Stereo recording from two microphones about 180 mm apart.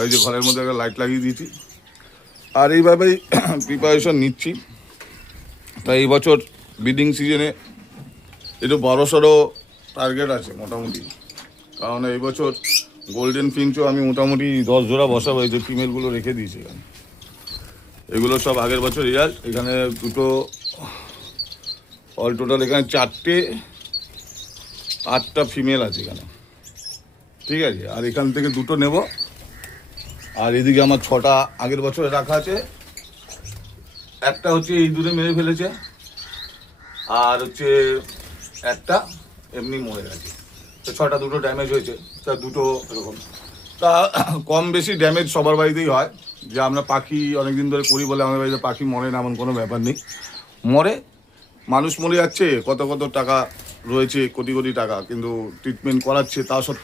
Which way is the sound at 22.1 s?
10° left (ahead or behind).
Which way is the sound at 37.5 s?
10° left (ahead or behind).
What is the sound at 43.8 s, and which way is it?
Speech, centre (ahead or behind).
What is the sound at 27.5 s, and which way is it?
Speech, 5° left (ahead or behind).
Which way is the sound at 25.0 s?
Centre (ahead or behind).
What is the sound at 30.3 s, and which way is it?
Speech, 45° left (ahead or behind).